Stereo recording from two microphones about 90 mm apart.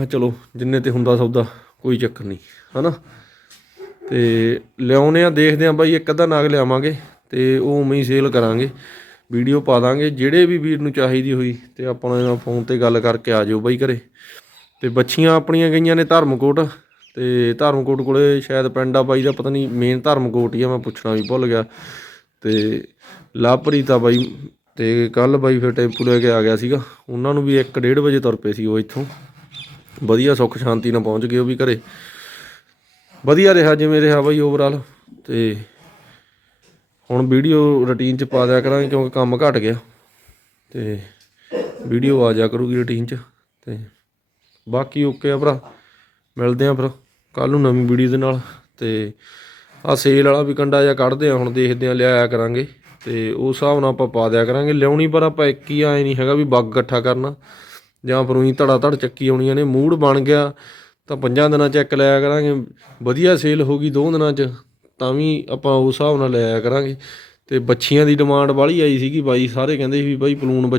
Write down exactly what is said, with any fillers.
ਚਲੋ ਜਿੰਨੇ ਤੇ ਹੁੰਦਾ ਸੌਦਾ ਕੋਈ ਚੱਕਰ ਨਹੀਂ ਹੈ ਨਾ। ਤੇ ਲਿਆਉਂਦੇ ਆ, ਦੇਖਦੇ ਹਾਂ ਬਾਈ, ਇੱਕ ਅੱਧਾ ਨਾਗ ਲਿਆਵਾਂਗੇ ਅਤੇ ਉਹ ਉਵੇਂ ਹੀ ਸੇਲ ਕਰਾਂਗੇ, ਵੀਡੀਓ ਪਾ ਦਾਂਗੇ। ਜਿਹੜੇ ਵੀ ਵੀਰ ਨੂੰ ਚਾਹੀਦੀ ਹੋਈ ਅਤੇ ਆਪਣਾ ਫੋਨ 'ਤੇ ਗੱਲ ਕਰਕੇ ਆ ਜਾਓ ਬਾਈ ਘਰੇ। ਅਤੇ ਬੱਚੀਆਂ ਆਪਣੀਆਂ ਗਈਆਂ ਨੇ ਧਰਮਕੋਟ, ਅਤੇ ਧਰਮਕੋਟ ਕੋਲ ਸ਼ਾਇਦ ਪਿੰਡ ਆ ਬਾਈ ਦਾ, ਪਤਾ ਨਹੀਂ ਮੇਨ ਧਰਮਕੋਟ ਹੀ ਆ, ਮੈਂ ਪੁੱਛਣਾ ਵੀ ਭੁੱਲ ਗਿਆ। ਅਤੇ ਲਵਪ੍ਰੀਤ ਆ ਬਾਈ, ਅਤੇ ਕੱਲ੍ਹ ਬਾਈ ਫਿਰ ਟੈਂਪੂ ਲੈ ਕੇ ਆ ਗਿਆ ਸੀਗਾ, ਉਹਨਾਂ ਨੂੰ ਵੀ ਇੱਕ ਡੇਢ ਵਜੇ ਤੁਰ ਪਏ ਸੀ ਉਹ ਇੱਥੋਂ, ਵਧੀਆ ਸੁੱਖ ਸ਼ਾਂਤੀ ਨਾਲ ਪਹੁੰਚ ਗਏ ਉਹ ਵੀ ਘਰੇ। ਵਧੀਆ ਰਿਹਾ ਜਿਵੇਂ ਰਿਹਾ ਬਾਈ ਓਵਰਆਲ। ਅਤੇ ਹੁਣ ਵੀਡੀਓ ਰੂਟੀਨ 'ਚ ਪਾ ਦਿਆ ਕਰਾਂਗੇ ਕਿਉਂਕਿ ਕੰਮ ਘੱਟ ਗਿਆ, ਅਤੇ ਵੀਡੀਓ ਆ ਜਾ ਕਰੂਗੀ ਰੂਟੀਨ 'ਚ। ਅਤੇ ਬਾਕੀ ਓਕੇ ਆ ਭਰਾ, ਮਿਲਦੇ ਹਾਂ ਫਿਰ ਕੱਲ੍ਹ ਨੂੰ ਨਵੀਂ ਵੀਡੀਓ ਦੇ ਨਾਲ। ਅਤੇ ਆਹ ਸੇਲ ਵਾਲਾ ਵੀ ਕੰਡਾ ਜਿਹਾ ਕੱਢਦੇ ਹਾਂ, ਹੁਣ ਦੇਖਦੇ ਹਾਂ, ਲਿਆਇਆ ਕਰਾਂਗੇ ਅਤੇ ਉਸ ਹਿਸਾਬ ਨਾਲ ਆਪਾਂ ਪਾ ਦਿਆ ਕਰਾਂਗੇ। ਲਿਆਉਣੀ ਪਰ ਆਪਾਂ ਇੱਕ ਹੀ ਆਏ ਨਹੀਂ ਹੈਗਾ ਵੀ ਬੱਗ ਇਕੱਠਾ ਕਰਨਾ ਜਾਂ ਫਿਰ ਉਹੀ ਧੜਾ ਧੜ ਚੱਕੀ ਆਉਣੀਆਂ ਨੇ। ਮੂਡ ਬਣ ਗਿਆ ਤਾਂ ਪੰਜਾਂ ਦਿਨਾਂ 'ਚ ਇੱਕ ਲਿਆ ਕਰਾਂਗੇ, ਵਧੀਆ ਸੇਲ ਹੋ ਗਈ ਦੋ ਦਿਨਾਂ 'ਚ ਤਾਂ ਵੀ ਆਪਾਂ ਉਸ ਹਿਸਾਬ ਨਾਲ ਲਿਆਇਆ ਕਰਾਂਗੇ। ਅਤੇ ਬੱਚੀਆਂ ਦੀ ਡਿਮਾਂਡ ਬਾਹਲੀ ਆਈ ਸੀਗੀ ਬਾਈ, ਸਾਰੇ ਕਹਿੰਦੇ ਸੀ ਵੀ ਬਾਈ ਪਲੂਣ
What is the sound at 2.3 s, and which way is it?
Speech, 35° left (ahead or behind).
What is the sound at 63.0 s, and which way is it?
Speech, 65° left (ahead or behind).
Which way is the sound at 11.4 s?
40° left (ahead or behind).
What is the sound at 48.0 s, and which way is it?
Speech, 70° left (ahead or behind).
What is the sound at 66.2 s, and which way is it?
Speech, 90° left.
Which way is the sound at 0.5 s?
20° left (ahead or behind).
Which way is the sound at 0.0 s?
Centre (ahead or behind).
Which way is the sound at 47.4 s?
55° left (ahead or behind).